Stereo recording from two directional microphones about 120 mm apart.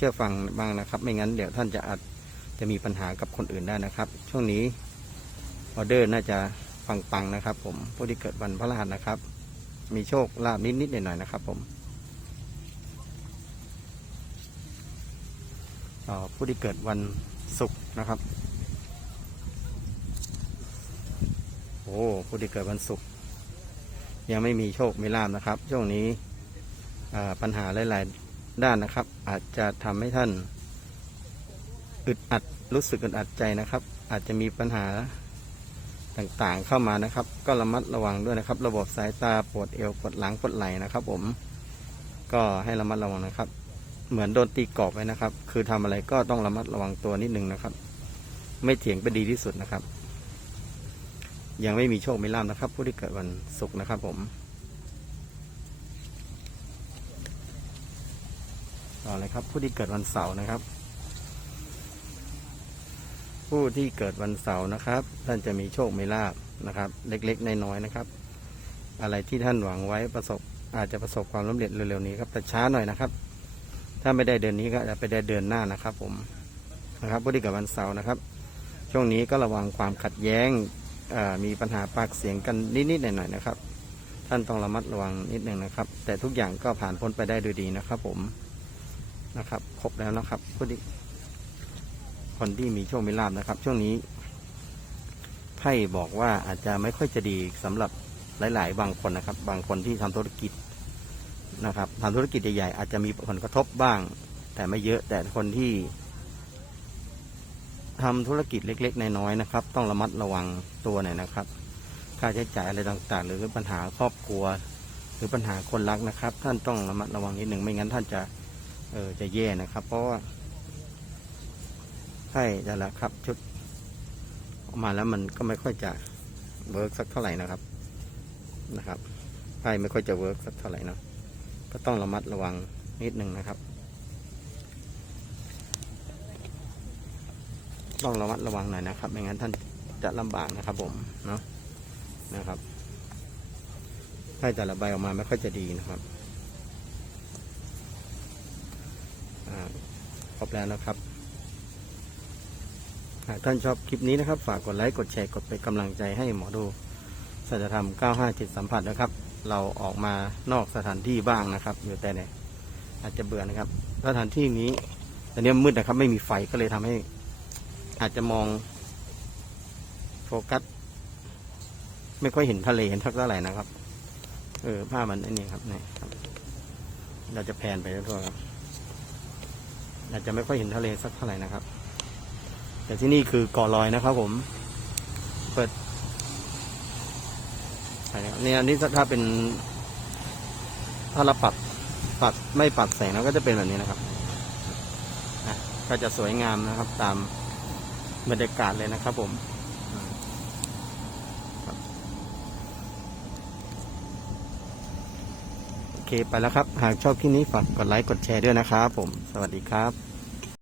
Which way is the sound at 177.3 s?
15° right (ahead or behind).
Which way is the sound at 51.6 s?
5° right (ahead or behind).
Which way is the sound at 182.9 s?
25° right (ahead or behind).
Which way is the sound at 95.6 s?
15° right (ahead or behind).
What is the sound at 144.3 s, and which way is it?
Speech, 15° right (ahead or behind).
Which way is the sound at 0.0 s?
10° right (ahead or behind).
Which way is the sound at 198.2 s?
10° right (ahead or behind).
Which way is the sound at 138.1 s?
Centre (ahead or behind).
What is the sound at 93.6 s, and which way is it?
A man's voice, 15° right (ahead or behind).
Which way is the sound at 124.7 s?
5° right (ahead or behind).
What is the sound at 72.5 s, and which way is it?
Speech, 5° right (ahead or behind).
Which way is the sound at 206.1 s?
15° right (ahead or behind).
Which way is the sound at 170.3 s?
15° right (ahead or behind).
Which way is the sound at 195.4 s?
10° right (ahead or behind).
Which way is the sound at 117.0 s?
10° right (ahead or behind).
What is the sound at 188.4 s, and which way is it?
Speech, 15° right (ahead or behind).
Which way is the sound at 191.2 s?
20° right (ahead or behind).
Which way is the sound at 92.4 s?
15° right (ahead or behind).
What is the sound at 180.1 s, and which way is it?
Speech, 15° right (ahead or behind).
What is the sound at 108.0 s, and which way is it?
A man's voice, 5° right (ahead or behind).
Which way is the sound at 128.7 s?
Centre (ahead or behind).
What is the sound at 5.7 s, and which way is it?
Speech, 5° right (ahead or behind).